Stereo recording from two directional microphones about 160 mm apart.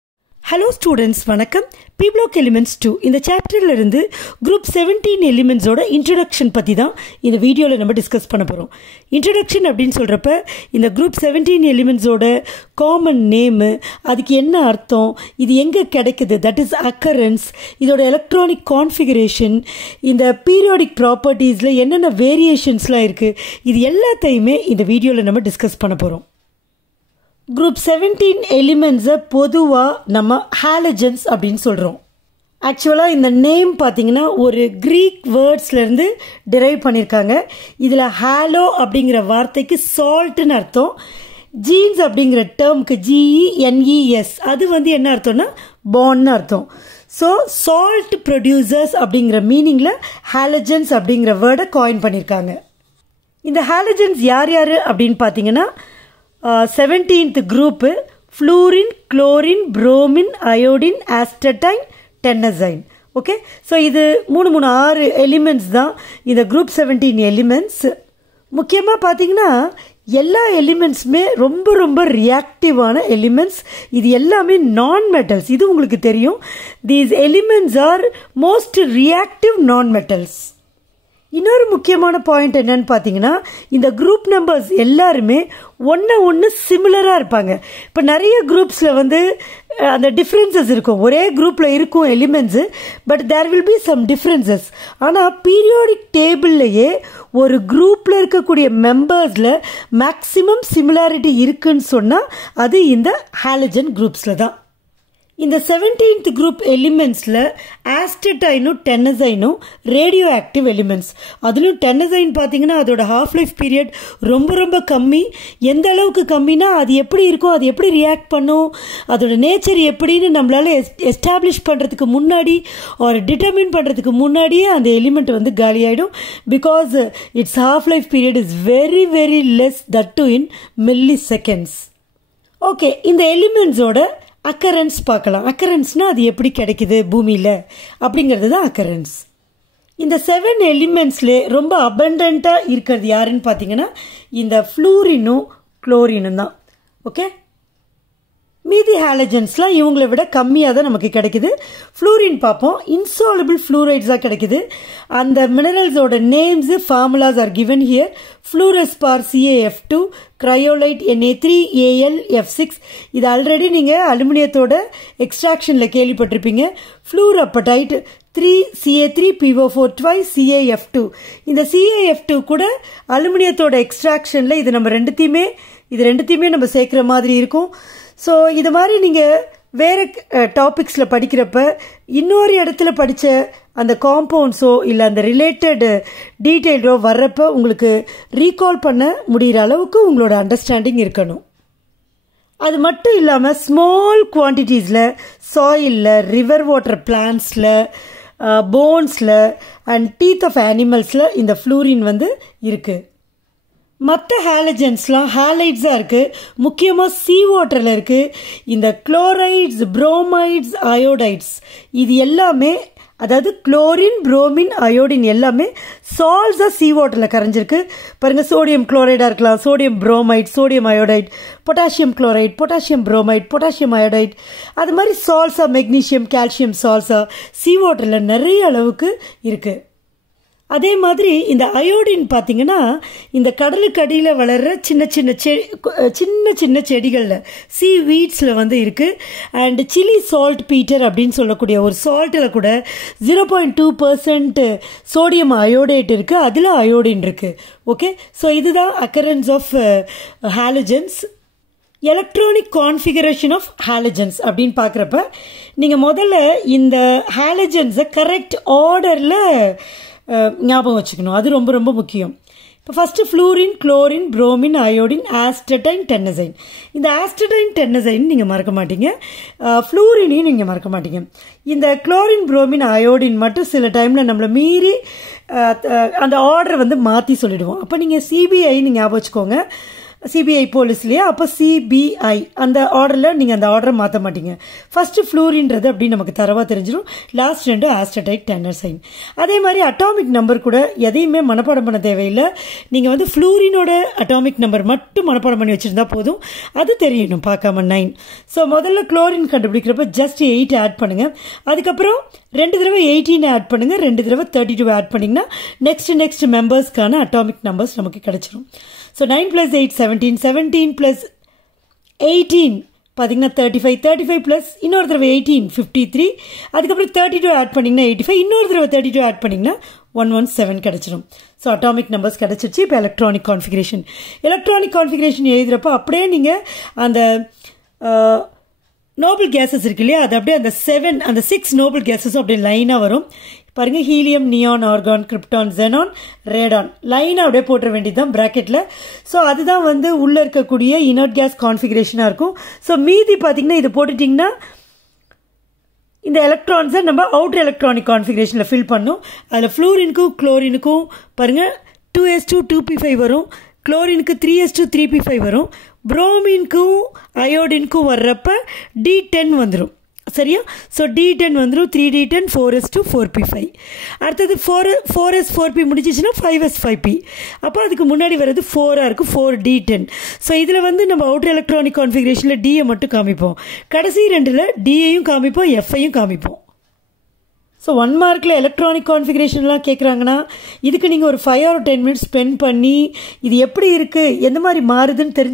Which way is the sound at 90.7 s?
15° left (ahead or behind).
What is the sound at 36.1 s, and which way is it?
A woman's voice, 25° left (ahead or behind).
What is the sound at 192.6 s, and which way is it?
Speech, 30° left (ahead or behind).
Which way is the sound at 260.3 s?
30° left (ahead or behind).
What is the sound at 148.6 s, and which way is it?
Speech, 25° left (ahead or behind).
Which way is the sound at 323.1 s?
35° left (ahead or behind).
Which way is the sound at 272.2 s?
20° left (ahead or behind).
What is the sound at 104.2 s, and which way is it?
Speech, 45° left (ahead or behind).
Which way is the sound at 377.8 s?
30° left (ahead or behind).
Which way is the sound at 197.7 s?
25° left (ahead or behind).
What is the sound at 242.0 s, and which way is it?
A woman's voice, 65° left (ahead or behind).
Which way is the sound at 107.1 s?
55° left (ahead or behind).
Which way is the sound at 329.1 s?
50° left (ahead or behind).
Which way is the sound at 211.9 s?
30° left (ahead or behind).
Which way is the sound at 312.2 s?
35° left (ahead or behind).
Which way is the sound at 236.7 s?
55° left (ahead or behind).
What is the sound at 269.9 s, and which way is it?
A woman's voice, 15° left (ahead or behind).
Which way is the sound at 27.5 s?
35° left (ahead or behind).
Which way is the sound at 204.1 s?
40° left (ahead or behind).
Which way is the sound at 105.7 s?
30° left (ahead or behind).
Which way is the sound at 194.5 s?
20° left (ahead or behind).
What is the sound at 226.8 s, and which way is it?
A woman's voice, 30° left (ahead or behind).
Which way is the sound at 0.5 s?
60° left (ahead or behind).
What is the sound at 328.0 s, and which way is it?
Speech, 15° left (ahead or behind).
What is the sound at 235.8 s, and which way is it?
Speech, 20° left (ahead or behind).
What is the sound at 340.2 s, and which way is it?
Speech, 25° left (ahead or behind).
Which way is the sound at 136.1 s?
40° left (ahead or behind).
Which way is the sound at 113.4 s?
50° left (ahead or behind).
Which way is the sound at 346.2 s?
15° left (ahead or behind).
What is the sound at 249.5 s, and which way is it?
A woman's voice, 45° left (ahead or behind).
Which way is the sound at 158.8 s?
30° left (ahead or behind).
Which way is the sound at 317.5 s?
35° left (ahead or behind).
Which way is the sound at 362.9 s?
65° left (ahead or behind).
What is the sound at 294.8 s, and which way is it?
Speech, 45° left (ahead or behind).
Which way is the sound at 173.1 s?
15° left (ahead or behind).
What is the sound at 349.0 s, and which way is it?
Speech, 45° left (ahead or behind).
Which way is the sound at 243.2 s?
30° left (ahead or behind).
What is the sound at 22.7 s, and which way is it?
A woman's voice, 40° left (ahead or behind).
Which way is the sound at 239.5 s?
35° left (ahead or behind).